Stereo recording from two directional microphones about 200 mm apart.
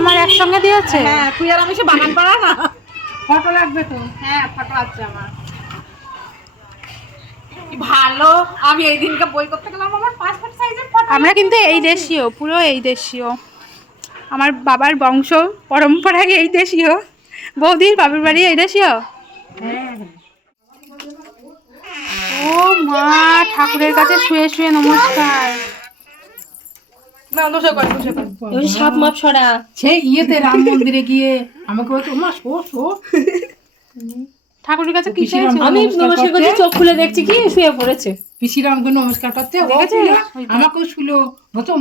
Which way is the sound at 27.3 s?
25° right (ahead or behind).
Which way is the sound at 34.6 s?
5° right (ahead or behind).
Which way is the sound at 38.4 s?
55° right (ahead or behind).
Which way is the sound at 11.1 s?
5° right (ahead or behind).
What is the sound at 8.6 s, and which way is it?
A man's voice, 35° right (ahead or behind).